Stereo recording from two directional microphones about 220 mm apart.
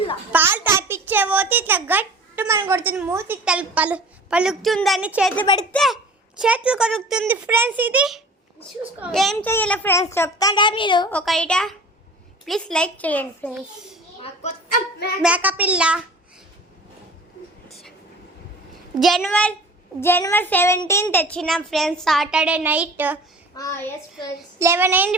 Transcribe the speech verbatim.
పాలు తాపించే పోతే ఇట్లా గట్టు మనం కొడుతుంది మూతి తల పలు పలుకుతుందని చేతి పెడితే చేతులు కొరుకుతుంది ఫ్రెండ్స్. ఇది ఏం చెయ్యాలి ఫ్రెండ్స్ చెప్తారా మీరు ఒక ఐడియా? ప్లీజ్ లైక్ చేయండి ఫ్రెండ్స్. మేకప్ ఇల్ల జనవరి జనవరి సెవెంటీన్త్ తెచ్చినాం ఫ్రెండ్స్, సాటర్డే నైట్ లెవెన్ అయింది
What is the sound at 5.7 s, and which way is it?
A child's voice, centre (ahead or behind).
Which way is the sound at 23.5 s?
15° left (ahead or behind).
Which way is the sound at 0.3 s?
10° right (ahead or behind).